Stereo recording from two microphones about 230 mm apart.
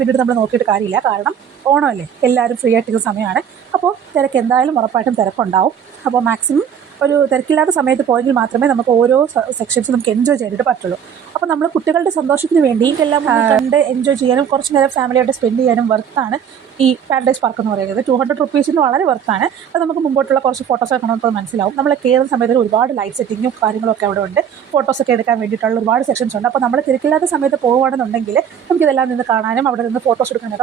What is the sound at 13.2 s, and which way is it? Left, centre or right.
A woman's voice, centre.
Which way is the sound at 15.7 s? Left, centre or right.
Centre.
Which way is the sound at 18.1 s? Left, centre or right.
Centre.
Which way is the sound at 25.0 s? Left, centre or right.
Centre.